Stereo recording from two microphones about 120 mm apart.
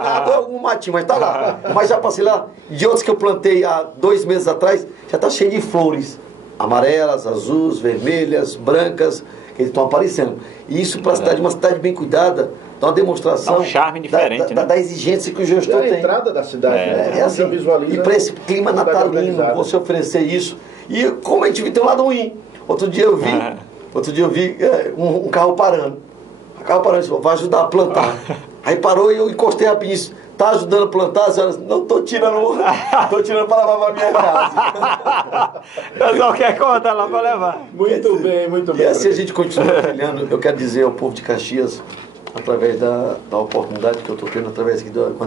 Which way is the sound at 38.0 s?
25° right (ahead or behind).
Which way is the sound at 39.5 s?
Centre (ahead or behind).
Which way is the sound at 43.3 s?
20° left (ahead or behind).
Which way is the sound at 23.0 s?
Centre (ahead or behind).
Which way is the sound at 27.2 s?
5° left (ahead or behind).